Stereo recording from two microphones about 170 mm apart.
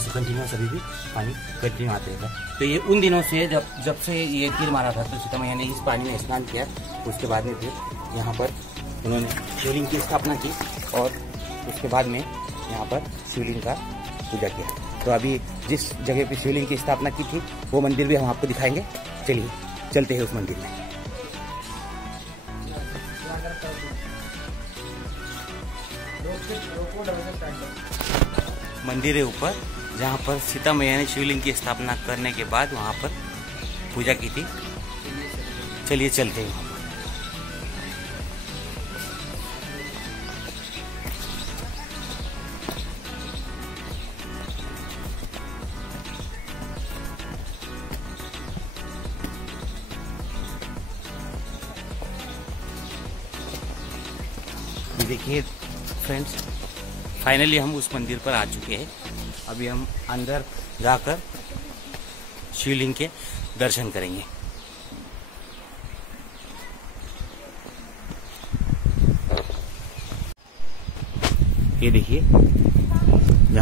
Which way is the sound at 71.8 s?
10° right (ahead or behind).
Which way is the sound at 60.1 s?
25° left (ahead or behind).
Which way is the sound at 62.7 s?
10° left (ahead or behind).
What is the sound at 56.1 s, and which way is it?
Speech, 15° left (ahead or behind).